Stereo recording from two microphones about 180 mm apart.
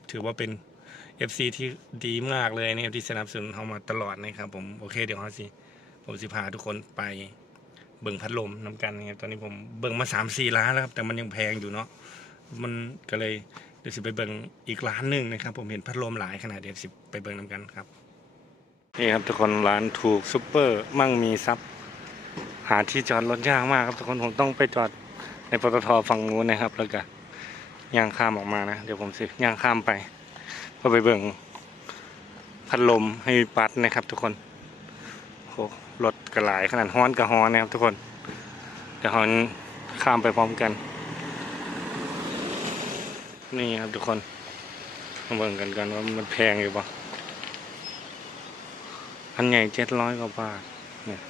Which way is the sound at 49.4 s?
5° right (ahead or behind).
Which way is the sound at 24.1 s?
20° right (ahead or behind).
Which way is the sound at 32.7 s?
Centre (ahead or behind).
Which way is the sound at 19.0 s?
5° left (ahead or behind).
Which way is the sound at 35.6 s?
10° left (ahead or behind).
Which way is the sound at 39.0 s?
Centre (ahead or behind).